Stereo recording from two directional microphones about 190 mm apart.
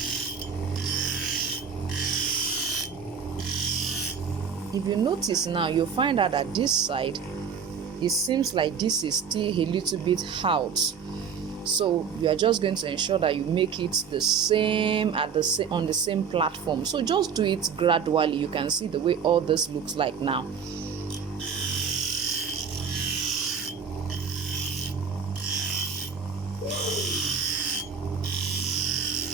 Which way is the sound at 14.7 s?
25° right (ahead or behind).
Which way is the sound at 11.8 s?
25° right (ahead or behind).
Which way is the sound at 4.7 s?
20° right (ahead or behind).